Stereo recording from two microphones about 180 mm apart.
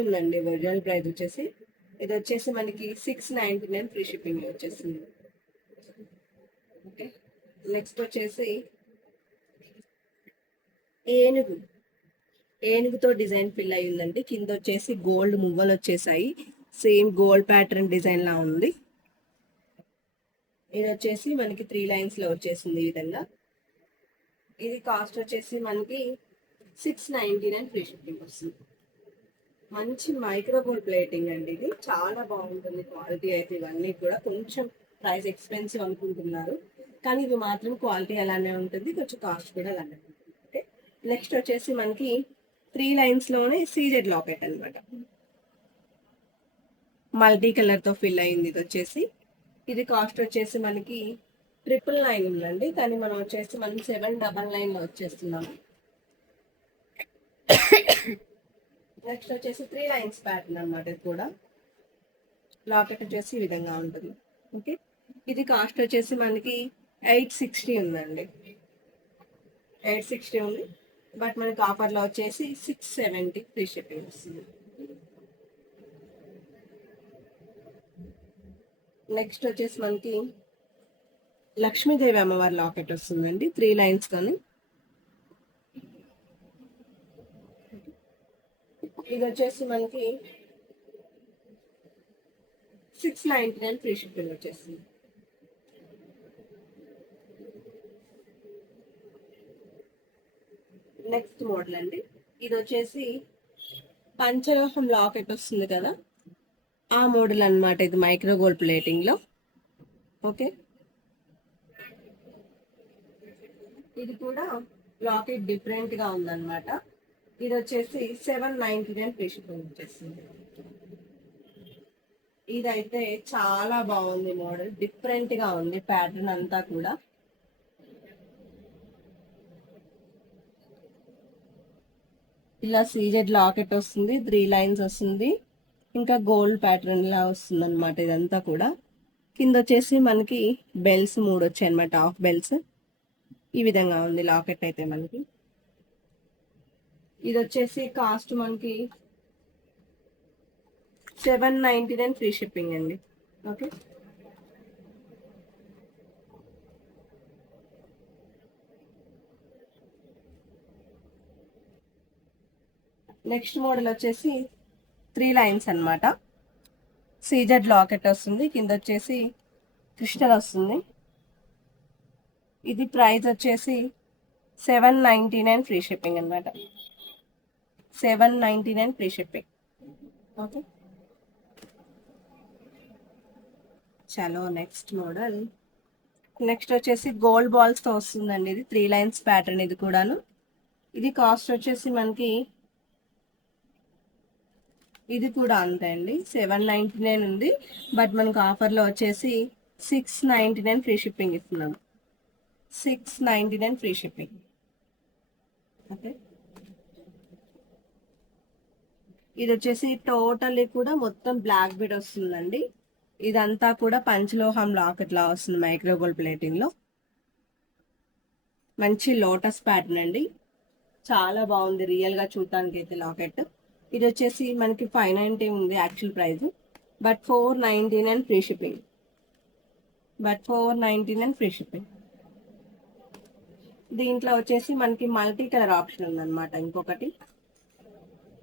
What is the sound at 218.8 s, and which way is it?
Speech, 50° left (ahead or behind).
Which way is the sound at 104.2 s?
35° left (ahead or behind).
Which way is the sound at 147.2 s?
20° left (ahead or behind).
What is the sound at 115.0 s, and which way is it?
Speech, 20° left (ahead or behind).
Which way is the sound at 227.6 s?
25° left (ahead or behind).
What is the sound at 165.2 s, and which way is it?
A woman's voice, 50° left (ahead or behind).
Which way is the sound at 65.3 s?
60° left (ahead or behind).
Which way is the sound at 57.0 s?
10° right (ahead or behind).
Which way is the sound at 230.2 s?
35° left (ahead or behind).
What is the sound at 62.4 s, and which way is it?
A woman's voice, 30° left (ahead or behind).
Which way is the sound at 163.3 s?
25° left (ahead or behind).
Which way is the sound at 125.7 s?
30° left (ahead or behind).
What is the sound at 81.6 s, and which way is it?
Speech, 30° left (ahead or behind).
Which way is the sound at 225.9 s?
40° left (ahead or behind).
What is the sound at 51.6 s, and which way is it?
A woman's voice, 35° left (ahead or behind).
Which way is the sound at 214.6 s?
45° left (ahead or behind).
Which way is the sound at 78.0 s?
Centre (ahead or behind).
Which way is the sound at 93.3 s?
25° left (ahead or behind).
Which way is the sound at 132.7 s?
25° left (ahead or behind).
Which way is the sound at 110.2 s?
55° left (ahead or behind).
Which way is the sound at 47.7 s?
50° left (ahead or behind).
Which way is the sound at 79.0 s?
20° left (ahead or behind).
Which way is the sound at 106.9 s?
45° left (ahead or behind).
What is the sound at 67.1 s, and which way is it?
Speech, 40° left (ahead or behind).